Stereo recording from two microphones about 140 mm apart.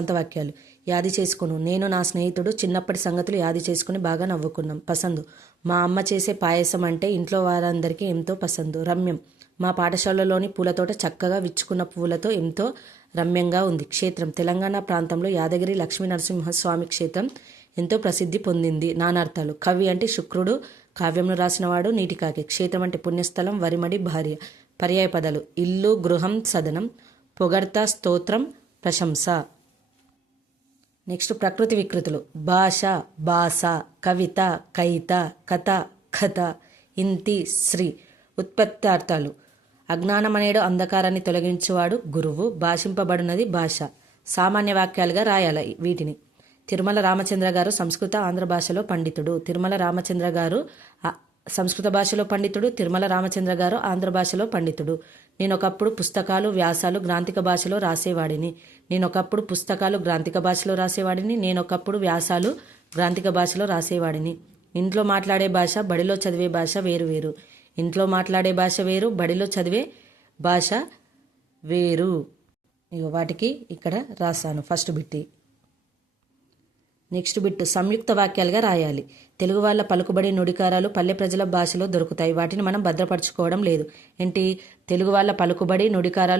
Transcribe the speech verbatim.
వాక్యాలు. యాది చేసుకును. నేను నా స్నేహితుడు చిన్నప్పటి సంగతులు యాది చేసుకుని బాగా నవ్వుకున్నాం. పసందు. మా అమ్మ చేసే పాయసం అంటే ఇంట్లో వారందరికీ ఎంతో పసందు. రమ్యం. మా పాఠశాలలోని పూలతోట చక్కగా విచ్చుకున్న పువ్వులతో ఎంతో రమ్యంగా ఉంది. క్షేత్రం. తెలంగాణ ప్రాంతంలో యాదగిరి లక్ష్మీ నరసింహస్వామి క్షేత్రం ఎంతో ప్రసిద్ధి పొందింది. నానార్థాలు. కవి అంటే శుక్రుడు, కావ్యంను రాసినవాడు, నీటికాకి. క్షేత్రం అంటే పుణ్యస్థలం, వరిమడి, భార్య. పర్యాయ పదాలు. ఇల్లు, గృహం, సదనం. పొగడ్త, స్తోత్రం, ప్రశంస. నెక్స్ట్ ప్రకృతి వికృతులు. భాష, భాష. కవిత, కైత. కథ, కథ. ఇంతి, శ్రీ. ఉత్పత్తార్థాలు. అజ్ఞానం అనేడు అంధకారాన్ని తొలగించేవాడు గురువు. భాషింపబడినది భాష. సామాన్య వాక్యాలుగా రాయాలి వీటిని. తిరుమల రామచంద్ర గారు సంస్కృత ఆంధ్ర భాషలో పండితుడు. తిరుమల రామచంద్ర గారు సంస్కృత భాషలో పండితుడు. తిరుమల రామచంద్ర గారు ఆంధ్ర భాషలో పండితుడు. నేను ఒకప్పుడు పుస్తకాలు, వ్యాసాలు గ్రాంథిక భాషలో రాసేవాడిని. నేను ఒకప్పుడు పుస్తకాలు గ్రాంథిక భాషలో రాసేవాడిని. నేను ఒకప్పుడు వ్యాసాలు గ్రాంథిక భాషలో రాసేవాడిని. ఇంట్లో మాట్లాడే భాష, బడిలో చదివే భాష వేరు వేరు. ఇంట్లో మాట్లాడే భాష వేరు, బడిలో చదివే భాష వేరు. ఇగో వాటికి ఇక్కడ రాశాను ఫస్ట్ బిట్టి. నెక్స్ట్ బిట్టు సంయుక్త వాక్యాలుగా రాయాలి. తెలుగు వాళ్ళ పలుకుబడి నుడికారాలు పల్లె ప్రజల భాషలో దొరుకుతాయి. వాటిని మనం భద్రపరచుకోవడం లేదు. ఏంటి? తెలుగు వాళ్ళ పలుకుబడి నుడికారాలు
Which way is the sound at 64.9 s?
15° right (ahead or behind).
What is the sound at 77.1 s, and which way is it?
A woman's voice, 20° right (ahead or behind).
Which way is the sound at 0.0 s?
20° right (ahead or behind).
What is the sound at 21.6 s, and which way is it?
Speech, 20° right (ahead or behind).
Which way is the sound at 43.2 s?
15° right (ahead or behind).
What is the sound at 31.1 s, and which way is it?
Speech, 20° right (ahead or behind).